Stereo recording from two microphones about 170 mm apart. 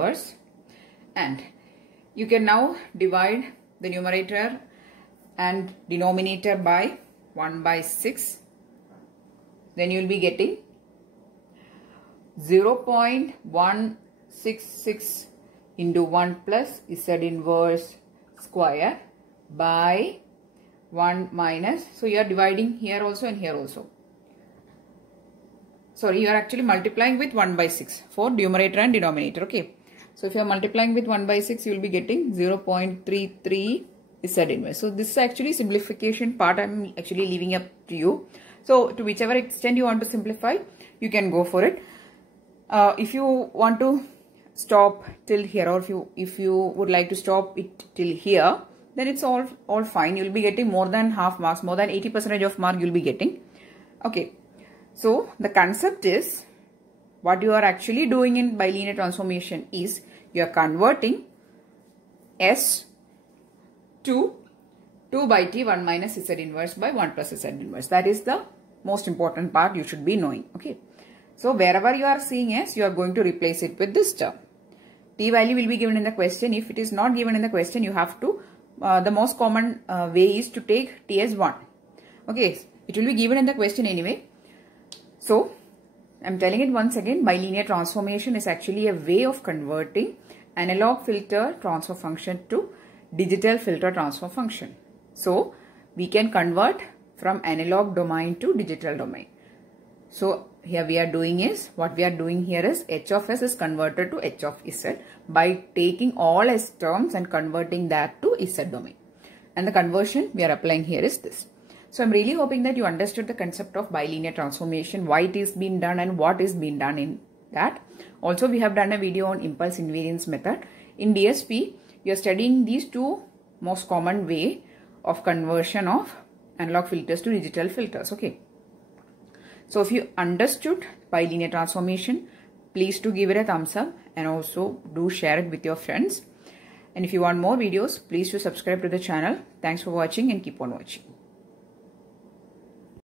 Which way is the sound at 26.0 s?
70° right (ahead or behind).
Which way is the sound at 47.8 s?
10° right (ahead or behind).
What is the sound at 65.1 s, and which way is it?
A woman's voice, 70° right (ahead or behind).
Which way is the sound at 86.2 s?
15° right (ahead or behind).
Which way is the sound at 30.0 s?
30° left (ahead or behind).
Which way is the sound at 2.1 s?
70° right (ahead or behind).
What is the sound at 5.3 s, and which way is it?
A woman's voice, 20° right (ahead or behind).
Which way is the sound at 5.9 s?
35° right (ahead or behind).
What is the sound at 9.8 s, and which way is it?
A woman's voice, 65° right (ahead or behind).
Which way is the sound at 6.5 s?
70° right (ahead or behind).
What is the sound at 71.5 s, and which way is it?
A woman's voice, 15° right (ahead or behind).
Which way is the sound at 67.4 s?
35° right (ahead or behind).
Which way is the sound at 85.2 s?
15° right (ahead or behind).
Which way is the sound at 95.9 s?
10° right (ahead or behind).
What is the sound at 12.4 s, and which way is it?
A woman's voice, 50° right (ahead or behind).